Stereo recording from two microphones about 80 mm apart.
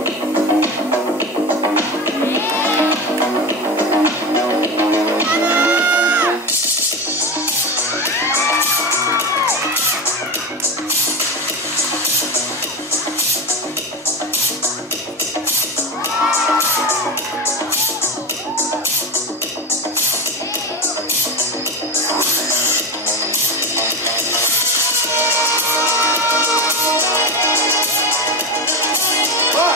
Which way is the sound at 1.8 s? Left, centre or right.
Left.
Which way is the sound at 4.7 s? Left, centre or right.
Right.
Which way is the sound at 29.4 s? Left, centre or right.
Right.